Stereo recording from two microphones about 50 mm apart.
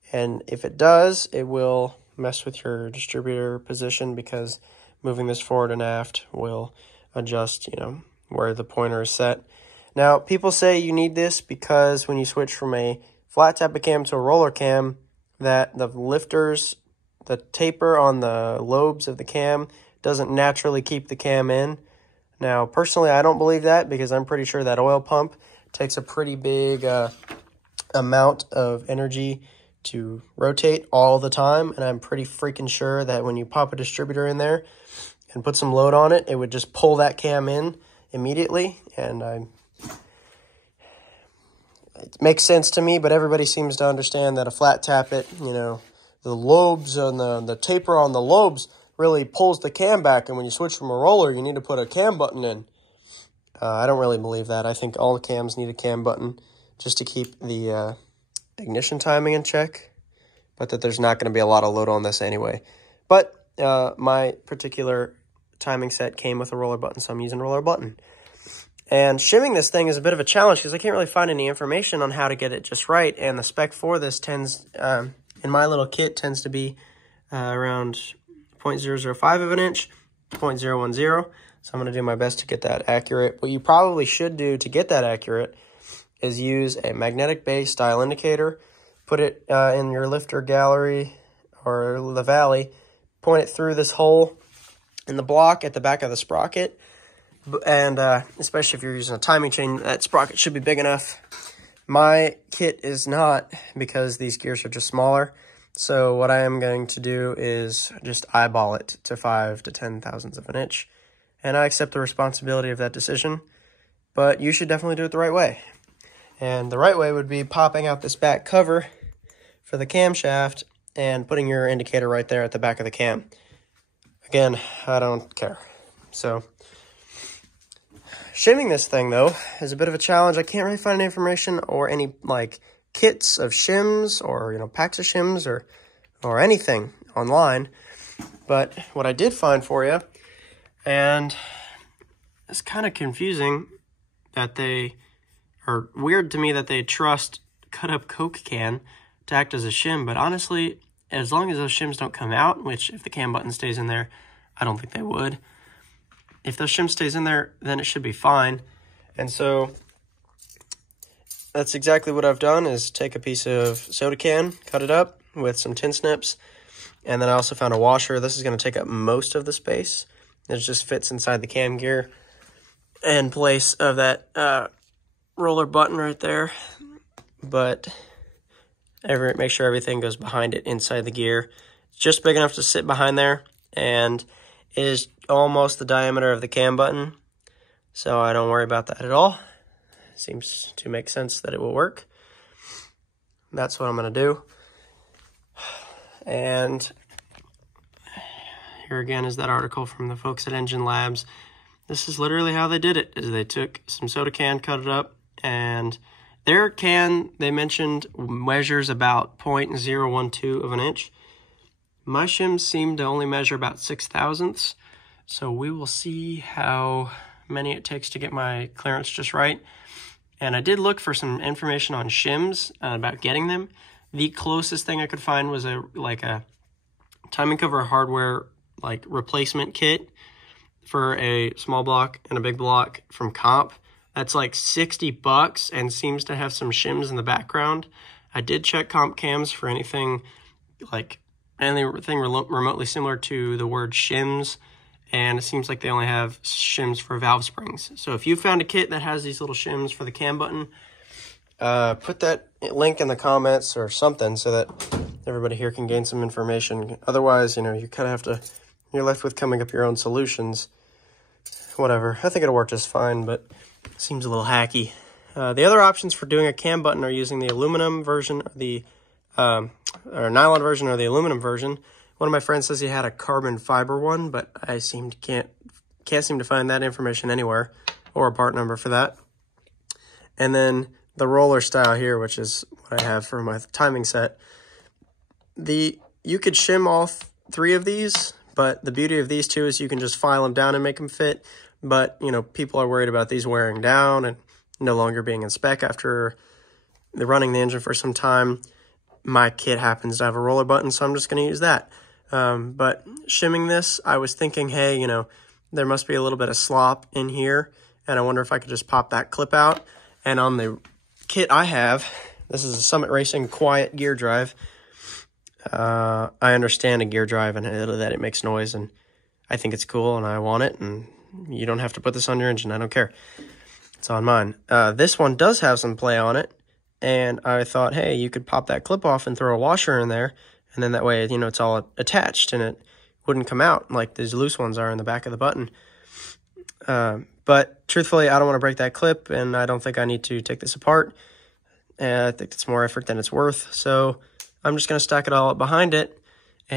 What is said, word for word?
And if it does, it will mess with your distributor position because moving this forward and aft will adjust, you know, where the pointer is set. Now, people say you need this because when you switch from a flat tappet cam to a roller cam, that the lifters, the taper on the lobes of the cam doesn't naturally keep the cam in. Now, personally, I don't believe that because I'm pretty sure that oil pump takes a pretty big uh, amount of energy to rotate all the time, and I'm pretty freaking sure that when you pop a distributor in there and put some load on it, it would just pull that cam in immediately, and I, it makes sense to me, but everybody seems to understand that a flat tappet, you know, the lobes and the, the taper on the lobes really pulls the cam back, and when you switch from a roller, you need to put a cam button in. Uh, I don't really believe that. I think all the cams need a cam button just to keep the uh, ignition timing in check, but that there's not going to be a lot of load on this anyway. But uh, my particular timing set came with a roller button, so I'm using a roller button. And shimming this thing is a bit of a challenge because I can't really find any information on how to get it just right, and the spec for this tends, um, in my little kit, tends to be uh, around zero point zero zero five of an inch, zero point zero one zero, so I'm going to do my best to get that accurate. What you probably should do to get that accurate is use a magnetic base style indicator, put it uh, in your lifter gallery or the valley, point it through this hole in the block at the back of the sprocket, and uh, especially if you're using a timing chain, that sprocket should be big enough. My kit is not, because these gears are just smaller, so what I am going to do is just eyeball it to five to ten thousandths of an inch, and I accept the responsibility of that decision, but you should definitely do it the right way. And the right way would be popping out this back cover for the camshaft and putting your indicator right there at the back of the cam. Again, I don't care. So, shimming this thing, though, is a bit of a challenge. I can't really find any information or any, like, kits of shims or, you know, packs of shims or, or anything online. But what I did find for you, and it's kind of confusing that they... or weird to me that they trust cut-up Coke can to act as a shim, but honestly, as long as those shims don't come out, which if the cam button stays in there, I don't think they would. If those shim stays in there, then it should be fine. And so that's exactly what I've done, is take a piece of soda can, cut it up with some tin snips, and then I also found a washer. This is going to take up most of the space. It just fits inside the cam gear in place of that uh, roller button right there, but every, make sure everything goes behind it inside the gear. It's just big enough to sit behind there, and it is almost the diameter of the cam button, so I don't worry about that at all. Seems to make sense that it will work. That's what I'm going to do. And here again is that article from the folks at Engine Labs. This is literally how they did it, is they took some soda can, cut it up, and their can, they mentioned, measures about zero point zero one two of an inch. My shims seem to only measure about six thousandths, so we will see how many it takes to get my clearance just right. And I did look for some information on shims uh, about getting them. The closest thing I could find was a like a timing cover hardware like replacement kit for a small block and a big block from Comp. That's like sixty bucks and seems to have some shims in the background. I did check Comp Cams for anything like anything remotely similar to the word shims, and it seems like they only have shims for valve springs. So if you found a kit that has these little shims for the cam button, uh, put that link in the comments or something so that everybody here can gain some information. Otherwise, you know, you kind of have to, you're left with coming up your own solutions. Whatever. I think it'll work just fine, but it seems a little hacky. Uh, the other options for doing a cam button are using the aluminum version or the um, or nylon version or the aluminum version. One of my friends says he had a carbon fiber one, but I seem to can't can't seem to find that information anywhere or a part number for that. And then the roller style here, which is what I have for my timing set. The you could shim all three of these, but the beauty of these two is you can just file them down and make them fit. But, you know, people are worried about these wearing down and no longer being in spec after they're running the engine for some time. My kit happens to have a roller button, so I'm just going to use that. Um, but shimming this, I was thinking, hey, you know, there must be a little bit of slop in here, and I wonder if I could just pop that clip out. And on the kit I have, this is a Summit Racing Quiet gear drive. Uh, I understand a gear drive and that it makes noise, and I think it's cool, and I want it, and you don't have to put this on your engine. I don't care. It's on mine. Uh, this one does have some play on it, and I thought, hey, you could pop that clip off and throw a washer in there, and then that way, you know, it's all attached, and it wouldn't come out like these loose ones are in the back of the button. Uh, but truthfully, I don't want to break that clip, and I don't think I need to take this apart. And I think it's more effort than it's worth, so I'm just going to stack it all up behind it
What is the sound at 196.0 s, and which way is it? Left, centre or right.
Speech, left.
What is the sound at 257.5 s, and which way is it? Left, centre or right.
Speech, left.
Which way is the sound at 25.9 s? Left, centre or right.
Left.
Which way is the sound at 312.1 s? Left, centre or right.
Left.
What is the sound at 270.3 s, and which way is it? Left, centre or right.
Speech, left.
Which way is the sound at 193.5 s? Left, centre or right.
Left.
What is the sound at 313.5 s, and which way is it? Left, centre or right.
Speech, left.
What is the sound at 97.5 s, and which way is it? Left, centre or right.
Speech, left.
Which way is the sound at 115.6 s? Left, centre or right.
Left.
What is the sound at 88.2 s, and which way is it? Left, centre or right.
Speech, left.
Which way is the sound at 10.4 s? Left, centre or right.
Left.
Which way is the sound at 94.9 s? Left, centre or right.
Centre.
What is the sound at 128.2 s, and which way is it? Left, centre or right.
Speech, left.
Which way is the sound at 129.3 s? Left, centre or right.
Left.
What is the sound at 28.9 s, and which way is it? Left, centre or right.
Speech, left.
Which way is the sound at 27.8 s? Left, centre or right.
Left.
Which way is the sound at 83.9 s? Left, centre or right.
Left.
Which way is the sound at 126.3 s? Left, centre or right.
Centre.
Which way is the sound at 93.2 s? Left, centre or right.
Left.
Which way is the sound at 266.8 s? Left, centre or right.
Left.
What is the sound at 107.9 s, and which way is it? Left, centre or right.
Speech, left.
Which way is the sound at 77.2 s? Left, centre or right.
Left.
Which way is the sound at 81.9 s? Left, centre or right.
Left.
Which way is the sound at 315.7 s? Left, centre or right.
Left.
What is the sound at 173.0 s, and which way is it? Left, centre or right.
Speech, left.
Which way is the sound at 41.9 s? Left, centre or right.
Left.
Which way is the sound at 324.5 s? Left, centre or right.
Left.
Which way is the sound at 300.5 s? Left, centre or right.
Left.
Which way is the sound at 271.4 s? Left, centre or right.
Left.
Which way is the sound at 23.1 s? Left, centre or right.
Left.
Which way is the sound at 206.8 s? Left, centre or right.
Left.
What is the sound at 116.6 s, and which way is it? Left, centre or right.
Speech, centre.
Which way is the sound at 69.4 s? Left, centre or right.
Left.